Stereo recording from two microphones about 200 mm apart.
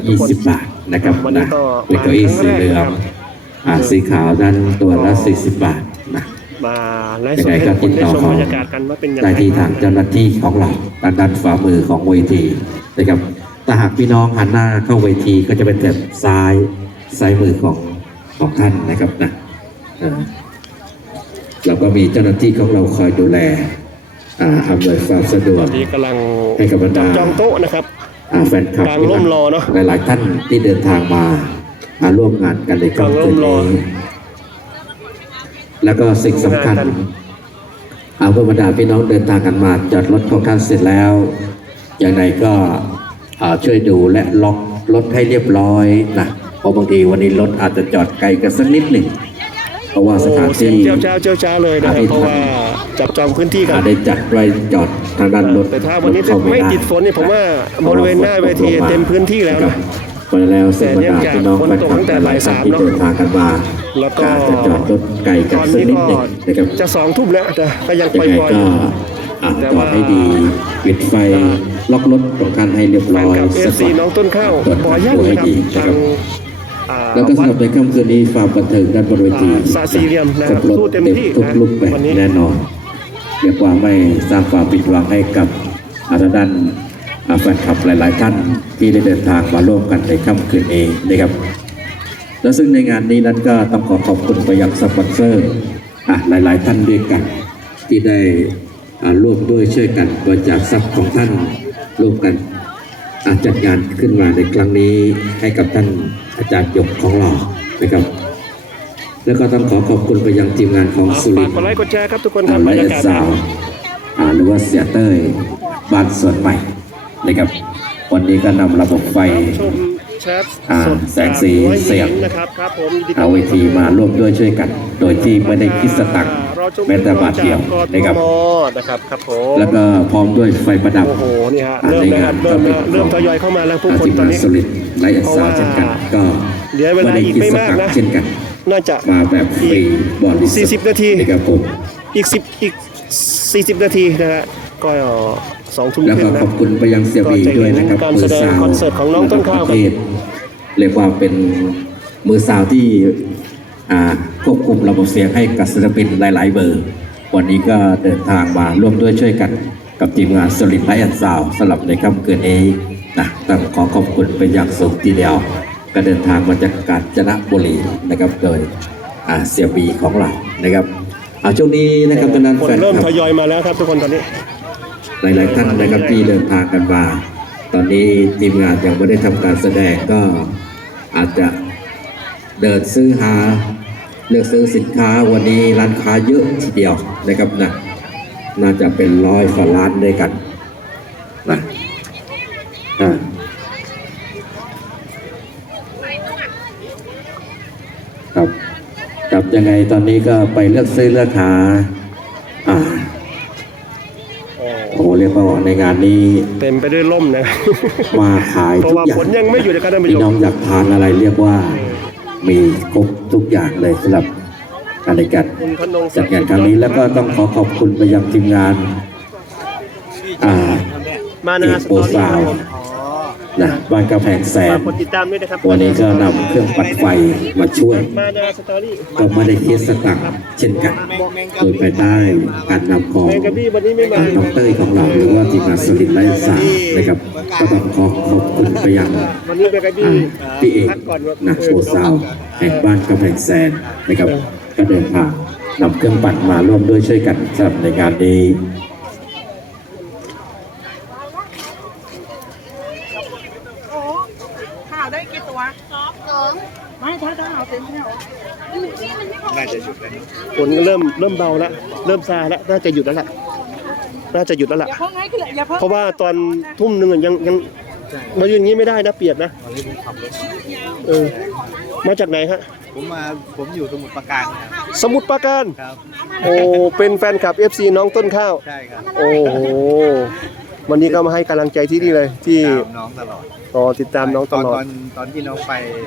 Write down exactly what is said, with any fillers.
ยี่สิบบาทนะครับนะเป็นเก้าอี้สีเหลืองสีขาวนั้นตัวละสี่สิบบาทนะมาไลฟ์สดให้คนได้ชมบรรยากาศกันว่าเป็นอย่างไรที่ทางเจ้าหน้าที่ของเราทางด้านฝ่ามือของเวทีนะครับแต่หากพี่น้องหันหน้าเข้าเวทีก็จะเป็นแบบซ้ายซ้ายมือของของท่านนะครับนะเราก็มีเจ้าหน้าที่ของเราคอยดูแลอำนวยความสะดวกให้กับบรรดาจองโต๊ะนะครับแฟนคลับหลายๆท่านที่เดินทางมามาร่วมงานกันในครั้งนี้แล้วก็สิ่งสำคัญเอาเพื่อบรรดาพี่น้องเดินทางกันมาจอดรถของท่านเสร็จแล้วอย่างไรก็ช่วยดูและล็อกรถให้เรียบร้อยนะเพราะบางทีวันนี้รถอาจจะจอดไกลกันสักนิดหนึ่งเพราะว่าสถานที่เจ้าเจ้าเจ้าเจ้าเลยนะครับเพราะว่าจับจองพื้นที่กันได้จัดไว้จอดทางด้านรถแต่ถ้าวันนี้ไม่ติดฝนเนี่ยผมว่าบริเวณหน้าเวทีเต็มพื้นที่แล้วนะพอแล้วเส้นบรรดาพี่น้องแฟนคลับแต่หลายสามที่เดินทางกันมาแล้วก็จะจอดรถไกลกันสักนิดหนึ่งนะครับจะสองทุ่มแล้วแต่ก็ยังปล่อยๆจอดให้ดีปิดไฟล็อกรถของท่านให้เรียบร้อยสะอาดน้องต้นข้าวปล่อยย่างให้ดีนะครับแล้วก็สำหรับในค่ำคืนนี้ความบันเทิงด้านบนเวทีครบรถเต็มทุกรูปแบบแน่นอนเรียกว่าไม่สร้างความผิดหวังให้กับอาจารย์ด้านแฟนคลับหลายๆท่านที่ได้เดินทางมาร่วมกันในค่ำคืนนี้นะครับและซึ่งในงานนี้นั้นก็ต้องขอขอบคุณไปยังสปอนเซอร์หลายๆท่านด้วยกันที่ได้ร่วมด้วยช่วยกันบริจาคทรัพย์ของท่านร่วมกันจัดงานขึ้นมาในครั้งนี้ให้กับท่านอาจารย์หยกของเรานะครับแล้วก็ต้องขอขอบคุณไปยังทีมงานของสุรินทร์และเอสสาวหรือว่าเสียเต้ยบ้านสวนใหม่นะครับวันนี้ก็นำระบบไฟแสงสีเสียงเอาเวทีมาร่วมด้วยช่วยกันโดยที่ไม่ได้คิดสตังค์แม้แต่บาทเดียวนะครับแล้วก็พร้อมด้วยไฟประดับในงานก็เป็นเริ่มทยอยเข้ามาแล้วผู้คนตอนนี้ไลฟ์สดเช่นกันก็ไม่ได้คิดสตังค์เช่นกันน่าจะมาแบบฟรีบริสุทธิ์สี่สิบนาทีนะครับผมอีกสิบอีกสี่สิบนาทีนะฮะก็สองทุ่มครึ่งนะขอบคุณไปยังเสียบีด้วยนะครับการแสดงคอนเสิร์ตของน้องต้นข้าวเรียกว่าเป็นมือสาวที่ควบคุมระบบเสียงให้กับศิลปินหลายๆเบอร์วันนี้ก็เดินทางมาร่วมด้วยช่วยกันกับทีมงานสลิดไลฟ์สาวสลับในค่ำคืนนี้นะต้องขอขอบคุณเป็นอย่างสูงทีเดียวก็เดินทางมาจากกาญจนบุรีนะครับโดยเสียบีของเรานะครับเอาช่วงนี้นะครับตอนนั้นแฟนเริ่มทยอยมาแล้วครับทุกคนตอนนี้หลายๆท่านนะครับที่เดินทางกันมาตอนนี้ทีมงานยังไม่ได้ทำการแสดงก็อาจจะเดินซื้อหาเลือกซื้อสินค้าวันนี้ร้านค้าเยอะทีเดียวนะครับนะน่าจะเป็นร้อยฝ่าร้านด้วยกันนะครับกับยังไงตอนนี้ก็ไปเลือกซื้อเลือกหาอ่าโอ้เรียกว่าในงานนี้เต็มไปด้วยล่มนะมาขายทุกอย่างฝนยังไม่อยู่ในการพี่น้องอยากทานอะไรเรียกว่ามีครบทุกอย่างเลยสำหรับการในการจัดงานครั้งนี้แล้วก็ต้องขอขอบคุณไปยังทีมงานอ่าเอกโปรซาวนะบ้านกำแพงแสนวันนี้ก็นำเครื่องปัดไฟมาช่วยก็ไม่ได้คิดสตังค์เช่นกันโดยภายใต้การนำของน้องเต้ยของเราหรือว่าทีมงานสลิดไลฟ์สาวนะครับก็ต้องขอขอบคุณไปยังพี่เอกนะโปรซาวแห่งบ้านกำแพงแสนนะครับก็เดินทางนำเครื่องปัดมาร่วมด้วยช่วยกันสำหรับในงานนี้ได้กี่ตัวสองสองไม่ถ้าถ้าเอาเต็มแถวน่าจะหยุดแล้วฝนเริ่มเริ่มเบาแล้วเริ่มซาแล้วน่าจะหยุดแล้วแหละน่าจะหยุดแล้วแหละเพราะว่าตอนทุ่มหนึ่งยังยังมาอยู่อย่างนี้ไม่ได้นะเปียกนะเออมาจากไหนฮะผมมาผมอยู่สมุทรปราการสมุทรปราการครับโอ้เป็นแฟนคลับ เอฟ ซี น้องต้นข้าวใช่ครับโอ้โหวันนี้ก็มาให้กำลังใจที่นี่เลยที่น้องตลอดอ๋อติดตามน้องตลอดตอนตอนที่น้องไป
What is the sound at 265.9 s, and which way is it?
Speech, 45° left (ahead or behind).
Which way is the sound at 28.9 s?
35° right (ahead or behind).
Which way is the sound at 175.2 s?
50° left (ahead or behind).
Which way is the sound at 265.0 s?
25° right (ahead or behind).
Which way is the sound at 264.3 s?
45° left (ahead or behind).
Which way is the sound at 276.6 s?
5° left (ahead or behind).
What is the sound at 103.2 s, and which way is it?
A man's voice, 55° left (ahead or behind).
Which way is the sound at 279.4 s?
10° left (ahead or behind).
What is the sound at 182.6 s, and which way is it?
A man's voice, 50° left (ahead or behind).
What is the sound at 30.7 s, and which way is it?
A man's voice, 15° right (ahead or behind).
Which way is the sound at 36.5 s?
15° right (ahead or behind).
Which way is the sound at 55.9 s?
50° right (ahead or behind).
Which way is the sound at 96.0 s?
Centre (ahead or behind).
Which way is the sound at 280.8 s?
15° left (ahead or behind).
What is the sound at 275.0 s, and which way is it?
Speech, 25° left (ahead or behind).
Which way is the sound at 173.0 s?
35° right (ahead or behind).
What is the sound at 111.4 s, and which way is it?
Speech, 50° right (ahead or behind).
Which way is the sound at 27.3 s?
45° right (ahead or behind).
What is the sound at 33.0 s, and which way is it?
Speech, 30° right (ahead or behind).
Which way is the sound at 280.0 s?
10° right (ahead or behind).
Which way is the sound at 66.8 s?
45° right (ahead or behind).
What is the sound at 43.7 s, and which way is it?
A man's voice, 5° left (ahead or behind).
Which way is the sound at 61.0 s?
50° right (ahead or behind).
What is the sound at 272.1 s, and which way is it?
Speech, 40° left (ahead or behind).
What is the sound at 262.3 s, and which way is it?
Speech, 60° left (ahead or behind).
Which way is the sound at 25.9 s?
35° right (ahead or behind).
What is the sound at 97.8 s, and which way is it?
A man's voice, 55° left (ahead or behind).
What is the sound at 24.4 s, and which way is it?
A man's voice, 55° left (ahead or behind).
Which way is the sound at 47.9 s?
10° left (ahead or behind).